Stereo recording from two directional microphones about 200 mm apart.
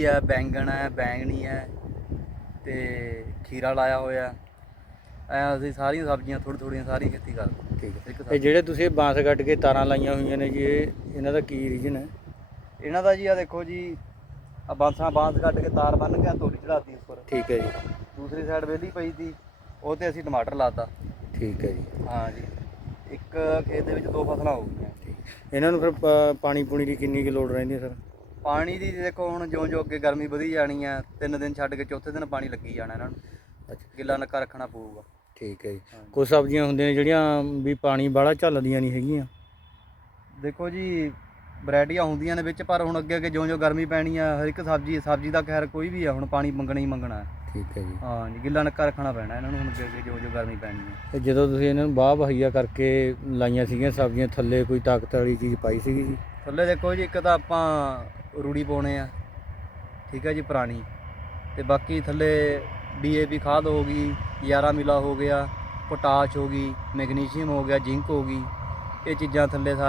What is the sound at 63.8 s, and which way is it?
Speech, 35° right (ahead or behind).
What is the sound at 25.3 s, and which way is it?
Speech, 15° left (ahead or behind).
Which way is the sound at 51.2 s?
5° left (ahead or behind).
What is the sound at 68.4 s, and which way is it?
Vehicle, 30° right (ahead or behind).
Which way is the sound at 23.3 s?
Centre (ahead or behind).